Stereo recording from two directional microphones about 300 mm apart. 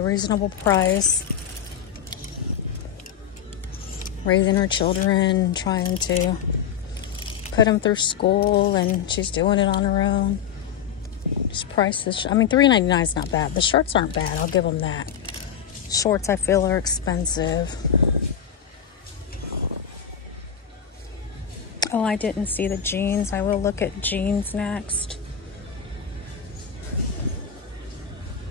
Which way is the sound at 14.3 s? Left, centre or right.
Left.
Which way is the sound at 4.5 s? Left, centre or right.
Centre.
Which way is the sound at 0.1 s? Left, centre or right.
Centre.